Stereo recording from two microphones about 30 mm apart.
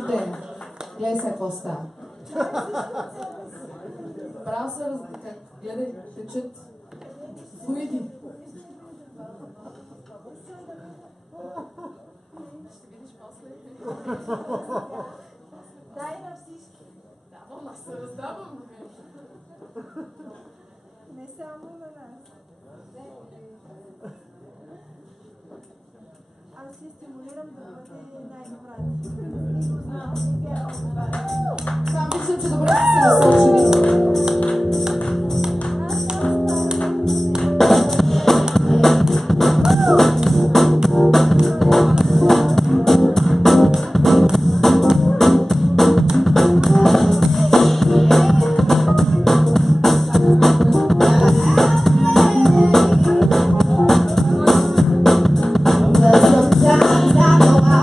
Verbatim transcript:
Glej se Kosta. Prav se razgleda, gledaj, pečet. Ujedi. Ще видиш после. Дай на всички. Давам, аз се раздавам. Не само на нас. Аз се стимулирам да бъде най-добрата. Сам мисля, че добре се насочили.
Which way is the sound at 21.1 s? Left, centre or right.
Right.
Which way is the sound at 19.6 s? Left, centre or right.
Centre.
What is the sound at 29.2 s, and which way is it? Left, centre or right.
Speech, centre.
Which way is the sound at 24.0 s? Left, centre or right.
Centre.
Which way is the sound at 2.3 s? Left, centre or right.
Centre.